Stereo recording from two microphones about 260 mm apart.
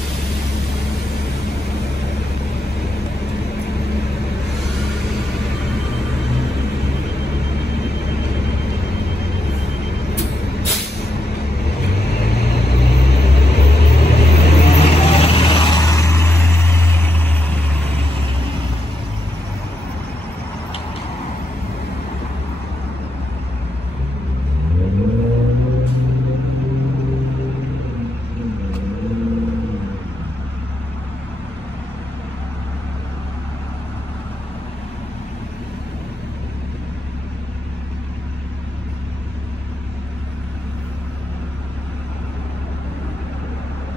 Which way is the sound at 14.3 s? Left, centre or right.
Left.